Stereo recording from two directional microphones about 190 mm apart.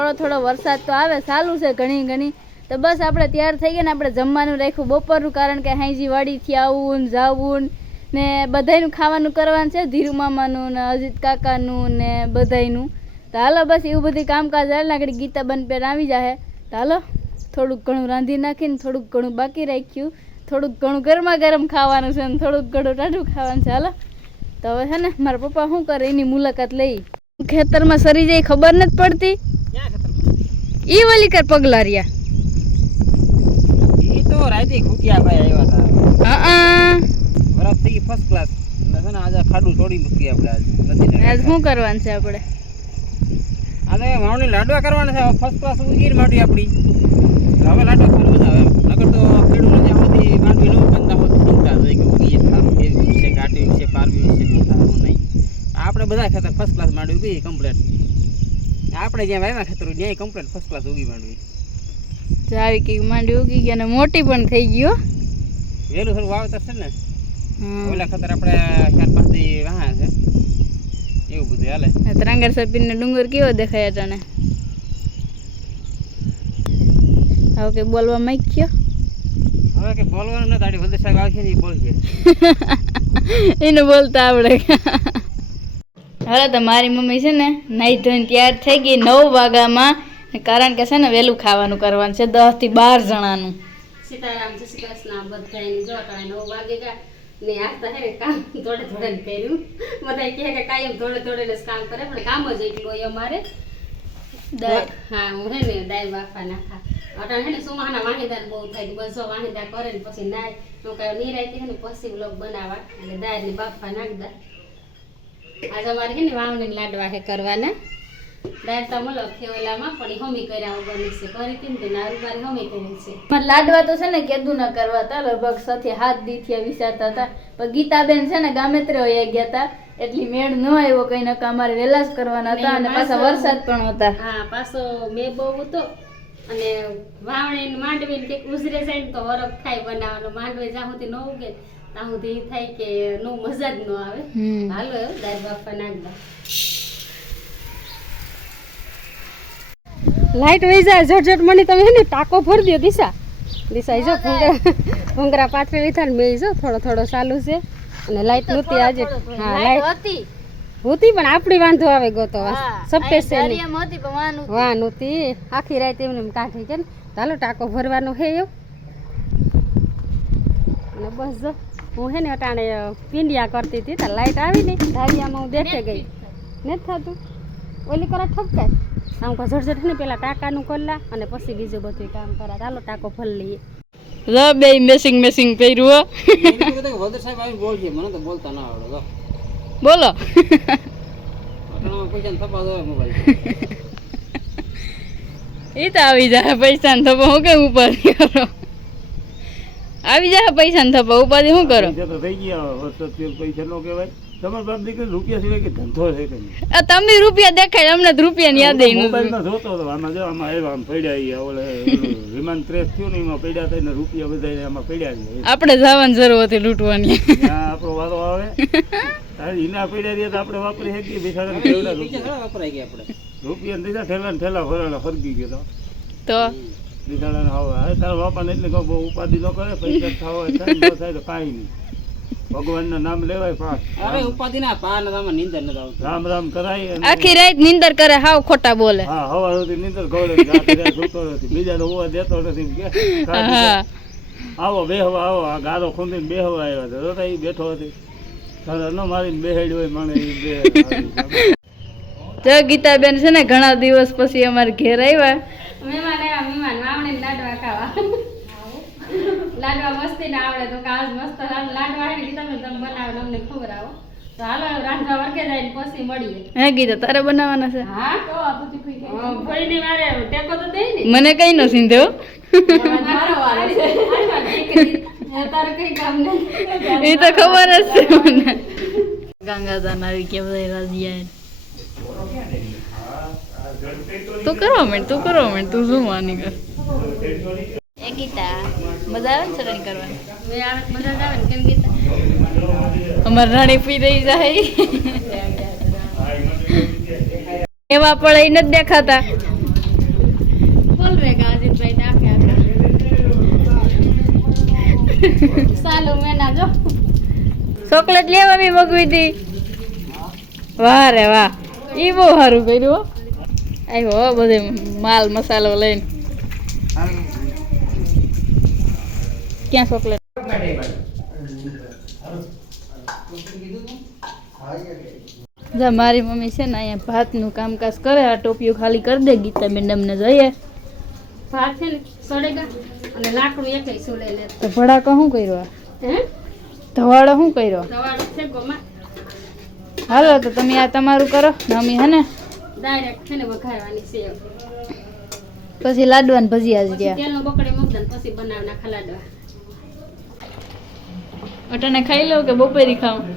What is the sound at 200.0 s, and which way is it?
A woman's voice, 5° left (ahead or behind).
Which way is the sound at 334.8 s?
15° left (ahead or behind).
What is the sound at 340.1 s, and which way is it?
Speech, centre (ahead or behind).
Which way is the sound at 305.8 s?
25° right (ahead or behind).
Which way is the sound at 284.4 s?
5° right (ahead or behind).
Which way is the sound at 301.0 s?
85° right.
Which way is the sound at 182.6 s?
5° left (ahead or behind).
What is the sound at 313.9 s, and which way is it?
A woman's voice, centre (ahead or behind).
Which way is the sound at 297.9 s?
10° right (ahead or behind).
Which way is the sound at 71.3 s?
Centre (ahead or behind).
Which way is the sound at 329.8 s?
5° left (ahead or behind).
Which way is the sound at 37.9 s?
5° right (ahead or behind).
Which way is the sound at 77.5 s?
5° right (ahead or behind).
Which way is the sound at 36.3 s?
Centre (ahead or behind).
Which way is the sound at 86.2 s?
5° right (ahead or behind).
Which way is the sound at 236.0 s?
5° right (ahead or behind).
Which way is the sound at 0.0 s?
5° right (ahead or behind).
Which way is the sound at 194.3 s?
5° right (ahead or behind).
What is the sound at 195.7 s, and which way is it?
A woman's voice, 5° right (ahead or behind).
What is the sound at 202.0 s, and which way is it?
Speech, 15° right (ahead or behind).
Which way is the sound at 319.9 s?
10° right (ahead or behind).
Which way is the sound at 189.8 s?
Centre (ahead or behind).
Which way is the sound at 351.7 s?
Centre (ahead or behind).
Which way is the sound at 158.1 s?
15° right (ahead or behind).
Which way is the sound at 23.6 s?
Centre (ahead or behind).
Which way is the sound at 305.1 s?
75° right (ahead or behind).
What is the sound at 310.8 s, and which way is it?
Speech, 5° right (ahead or behind).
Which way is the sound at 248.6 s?
5° right (ahead or behind).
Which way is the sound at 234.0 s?
25° right (ahead or behind).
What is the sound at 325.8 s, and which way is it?
A woman's voice, centre (ahead or behind).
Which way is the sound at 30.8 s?
Centre (ahead or behind).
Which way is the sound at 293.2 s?
Centre (ahead or behind).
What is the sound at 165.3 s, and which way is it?
Speech, 15° right (ahead or behind).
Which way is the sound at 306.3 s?
25° right (ahead or behind).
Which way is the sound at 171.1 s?
10° left (ahead or behind).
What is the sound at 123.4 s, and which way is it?
A woman's voice, 5° right (ahead or behind).